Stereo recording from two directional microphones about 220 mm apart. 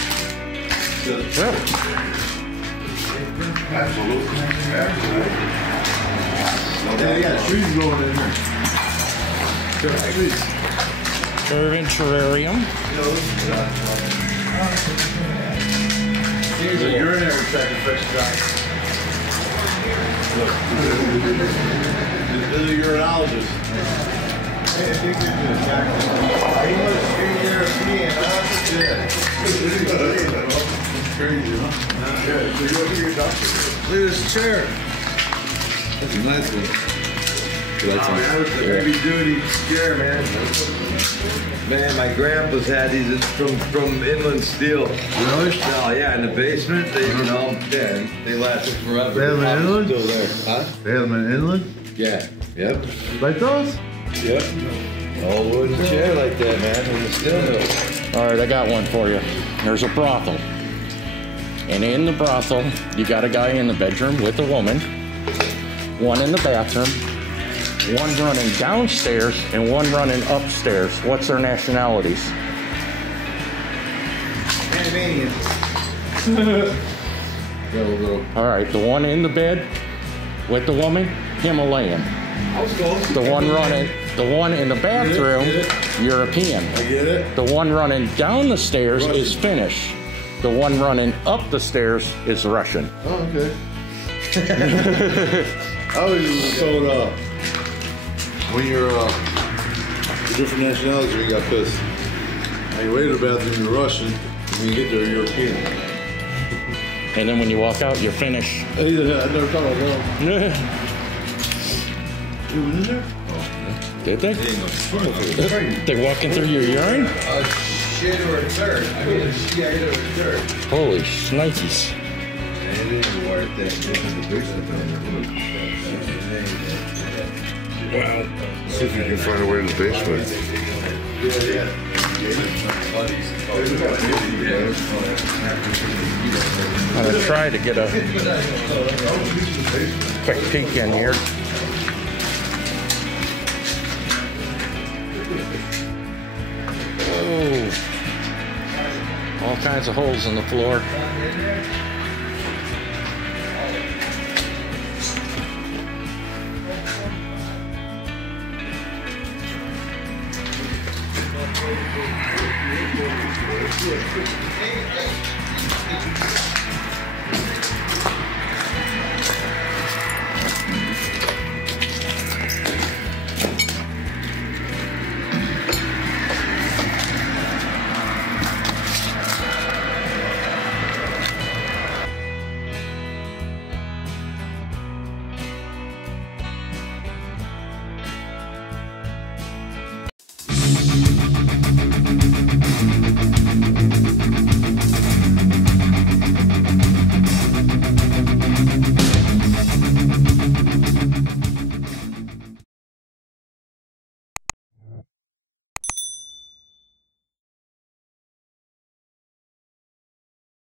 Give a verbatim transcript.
Yeah. Absolutely. Absolutely. Yeah, they got trees growing in there. Trees. Urban terrarium. These are urinary tract infections. Look, this is a uronologist. Hey, I think this is a doctor. He must be European, huh? Yeah. That's crazy, huh? Yeah, so you want to be a doctor? Look at this chair. That's a nice one. Oh, man, that was the heavy duty chair, man. Man, my grandpa's had these from from Inland Steel. Really? Oh, yeah, in the basement. They, you know, yeah, they lasted forever. They have them in Inland? Still there. Huh? They have them in Inland? Yeah. Yep. Like those? Yep. All wooden chair like that, man, in the steel mill. All right, I got one for you. There's a brothel. And in the brothel, you got a guy in the bedroom with a woman, one in the bathroom, one running downstairs and one running upstairs. What's their nationalities? Panamanian. All right, the one in the bed with the woman, Himalayan. I was close. The one running, the one in the bathroom, get it, get it. European. I get it. The one running down the stairs Russian. Is Finnish. The one running up the stairs is Russian. Oh, okay. I was told uh, when you're uh, different nationalities, when you got pissed. When you wait in the bathroom, you're Russian. When you get there, you're European. And then when you walk out, you're Finnish. I never thought about that. You went in there? Oh. Did they? They're walking through your urine? A shit or a turd. I mean, a shit or a turd. Holy shnikes. It didn't work that Wow. See if you can find a way to the basement. Yeah, yeah. I'm going to try to get a quick peek in here. Oh, all kinds of holes in the floor.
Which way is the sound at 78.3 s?
20° right (ahead or behind).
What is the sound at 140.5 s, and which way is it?
Speech, 15° left (ahead or behind).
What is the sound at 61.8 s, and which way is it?
Speech, 30° right (ahead or behind).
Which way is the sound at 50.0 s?
15° right (ahead or behind).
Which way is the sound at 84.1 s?
20° right (ahead or behind).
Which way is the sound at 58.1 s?
25° right (ahead or behind).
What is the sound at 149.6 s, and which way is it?
Speech, 20° right (ahead or behind).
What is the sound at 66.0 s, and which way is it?
Speech, 20° right (ahead or behind).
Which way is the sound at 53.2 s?
10° left (ahead or behind).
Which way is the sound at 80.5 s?
25° right (ahead or behind).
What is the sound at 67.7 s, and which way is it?
Speech, 20° right (ahead or behind).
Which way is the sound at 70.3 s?
10° right (ahead or behind).